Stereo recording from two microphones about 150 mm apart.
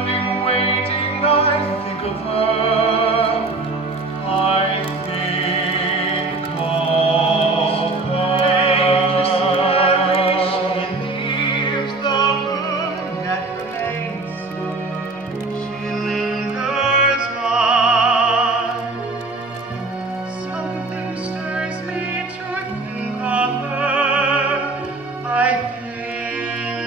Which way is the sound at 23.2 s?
10° right (ahead or behind).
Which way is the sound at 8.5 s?
40° left (ahead or behind).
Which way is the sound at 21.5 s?
5° right (ahead or behind).